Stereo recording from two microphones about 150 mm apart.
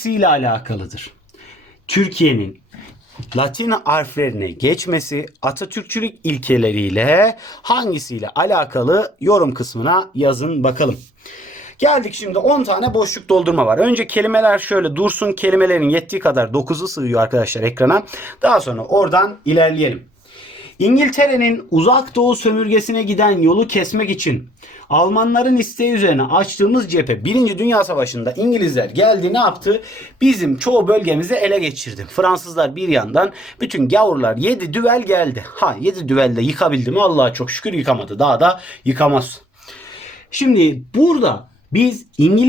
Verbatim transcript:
ile alakalıdır. Türkiye'nin Latin harflerine geçmesi Atatürkçülük ilkeleriyle hangisiyle alakalı, yorum kısmına yazın bakalım. Geldik şimdi on tane boşluk doldurma var. Önce kelimeler şöyle dursun. Kelimelerin yettiği kadar dokuzu sığıyor arkadaşlar ekrana. Daha sonra oradan ilerleyelim. İngiltere'nin uzak doğu sömürgesine giden yolu kesmek için Almanların isteği üzerine açtığımız cephe Birinci Dünya Savaşı'nda İngilizler geldi, ne yaptı? Bizim çoğu bölgemizi ele geçirdi. Fransızlar bir yandan, bütün gavurlar yedi düvel geldi. Ha yedi düvelde yıkabildi mi? Allah'a çok şükür yıkamadı. Daha da yıkamaz. Şimdi burada biz İngiliz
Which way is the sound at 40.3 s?
55° left (ahead or behind).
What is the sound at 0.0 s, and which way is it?
Speech, 65° left (ahead or behind).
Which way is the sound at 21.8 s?
40° left (ahead or behind).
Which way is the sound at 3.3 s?
35° left (ahead or behind).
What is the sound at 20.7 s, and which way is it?
Speech, 50° left (ahead or behind).